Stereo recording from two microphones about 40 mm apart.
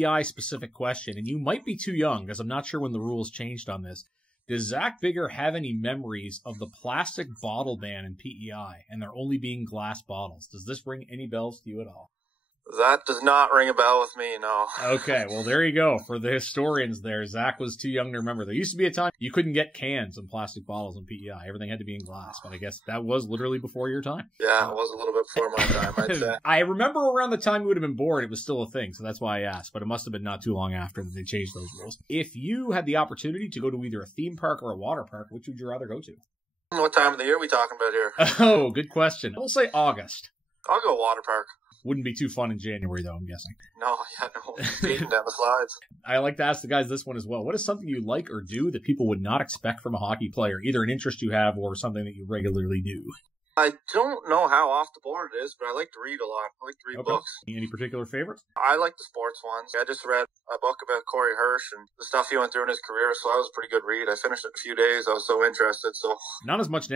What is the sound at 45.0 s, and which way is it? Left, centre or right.
Speech, right.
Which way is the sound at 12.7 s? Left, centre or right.
Right.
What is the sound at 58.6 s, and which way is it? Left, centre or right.
Speech, right.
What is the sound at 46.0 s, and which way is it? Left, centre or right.
Speech, left.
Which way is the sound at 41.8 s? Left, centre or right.
Left.